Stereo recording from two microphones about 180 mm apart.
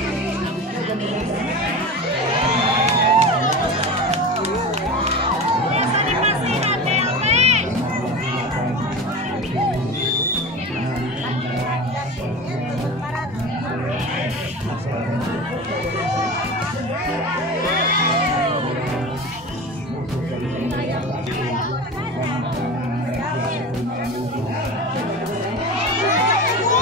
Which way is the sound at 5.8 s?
35° right (ahead or behind).